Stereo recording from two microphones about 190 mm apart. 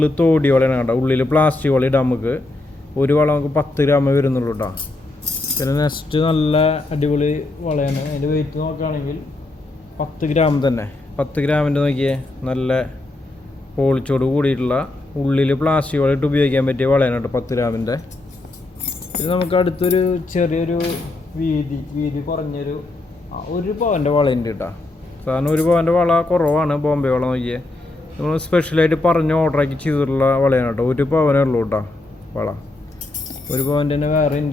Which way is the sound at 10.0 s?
40° left (ahead or behind).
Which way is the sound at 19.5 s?
30° left (ahead or behind).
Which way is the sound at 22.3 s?
45° left (ahead or behind).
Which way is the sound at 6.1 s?
30° left (ahead or behind).